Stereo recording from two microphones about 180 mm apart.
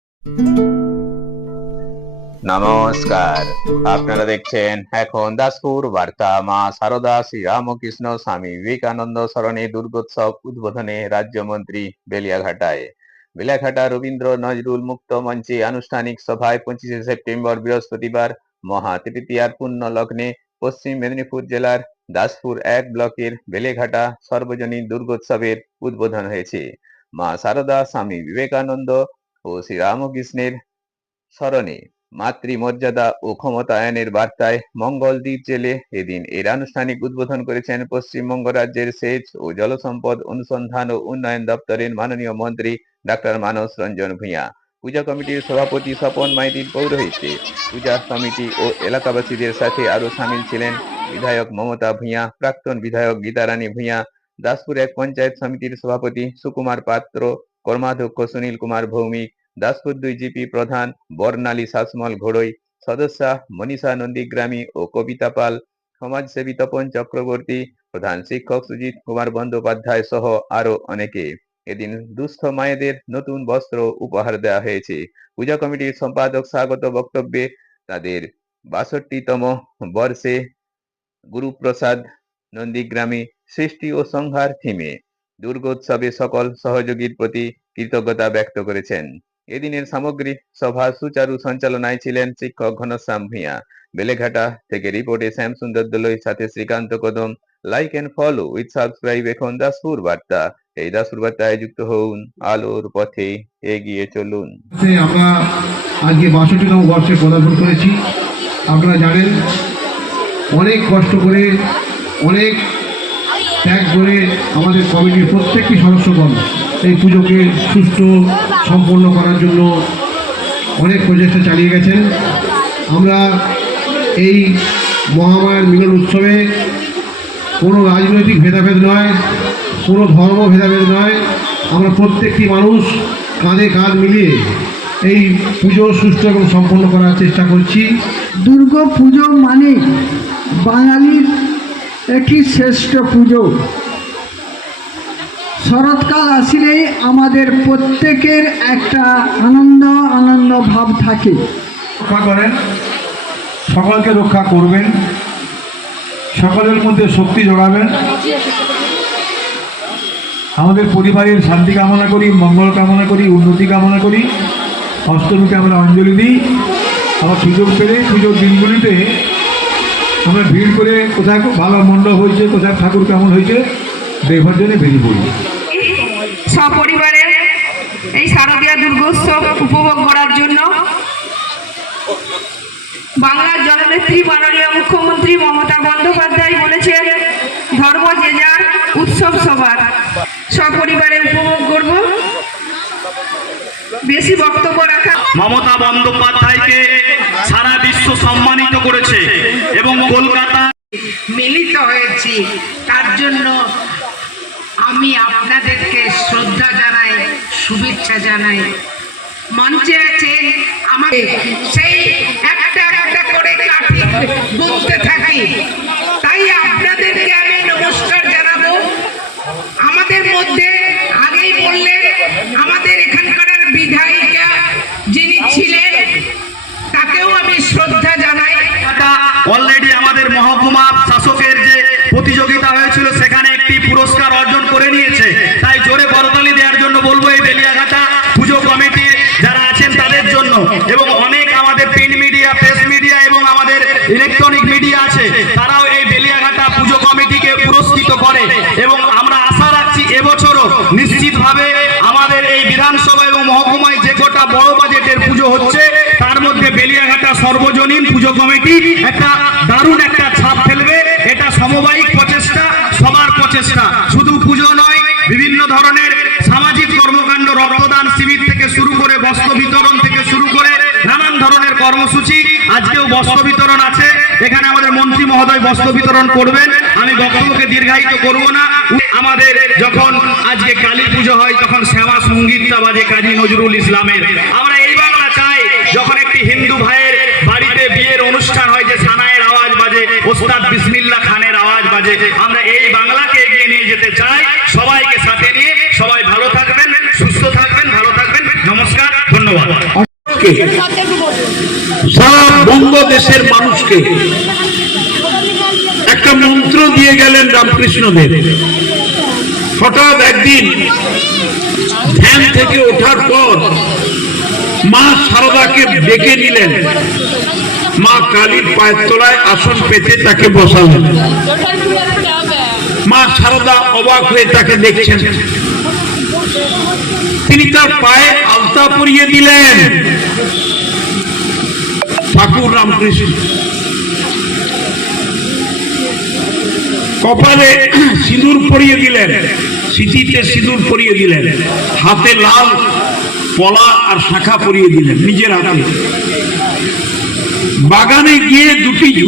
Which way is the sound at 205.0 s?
45° left (ahead or behind).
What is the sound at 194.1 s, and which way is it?
A man's voice, 45° left (ahead or behind).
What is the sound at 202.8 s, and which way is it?
A man's voice, 45° left (ahead or behind).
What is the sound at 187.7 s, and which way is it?
A man's voice, 45° left (ahead or behind).